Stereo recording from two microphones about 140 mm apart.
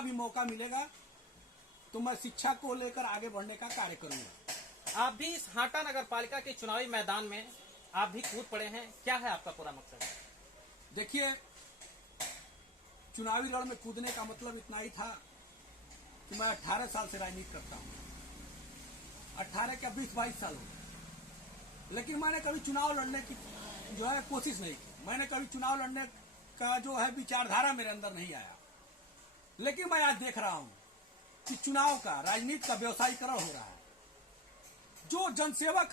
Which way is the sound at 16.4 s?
25° left (ahead or behind).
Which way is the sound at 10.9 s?
30° left (ahead or behind).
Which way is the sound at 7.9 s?
20° right (ahead or behind).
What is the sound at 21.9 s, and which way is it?
A man's voice, 25° left (ahead or behind).